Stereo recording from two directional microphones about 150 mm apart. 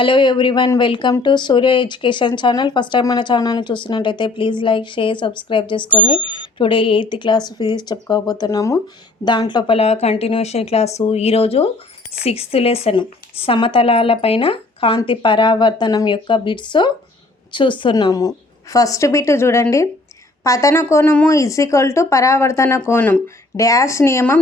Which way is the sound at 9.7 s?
45° left (ahead or behind).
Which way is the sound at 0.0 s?
30° left (ahead or behind).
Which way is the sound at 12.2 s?
40° left (ahead or behind).